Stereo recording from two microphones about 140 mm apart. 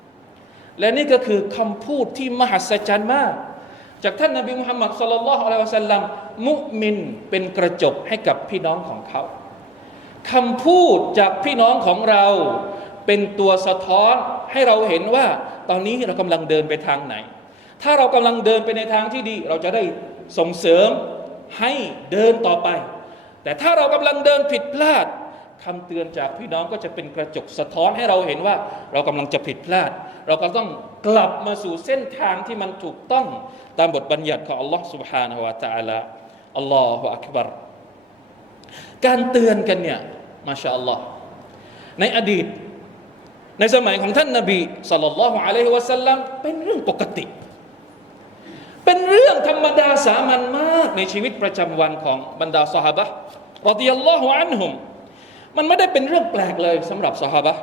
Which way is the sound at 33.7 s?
50° left (ahead or behind).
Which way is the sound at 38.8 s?
50° left (ahead or behind).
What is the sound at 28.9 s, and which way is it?
A man's voice, 55° left (ahead or behind).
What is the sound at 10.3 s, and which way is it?
A man's voice, 50° left (ahead or behind).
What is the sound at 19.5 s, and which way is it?
A man's voice, 45° left (ahead or behind).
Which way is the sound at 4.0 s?
50° left (ahead or behind).